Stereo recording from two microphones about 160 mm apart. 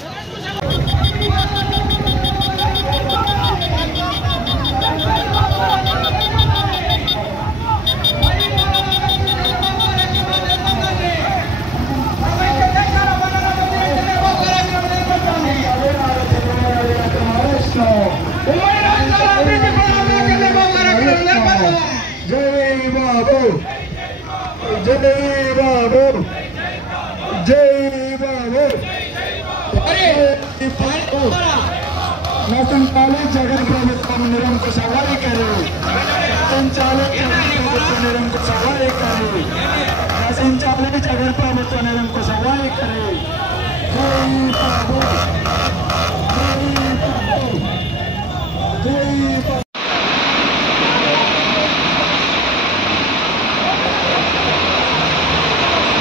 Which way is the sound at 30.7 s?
55° left (ahead or behind).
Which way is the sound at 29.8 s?
55° left (ahead or behind).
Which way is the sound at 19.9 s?
65° left (ahead or behind).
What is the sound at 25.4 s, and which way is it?
Speech, 50° left (ahead or behind).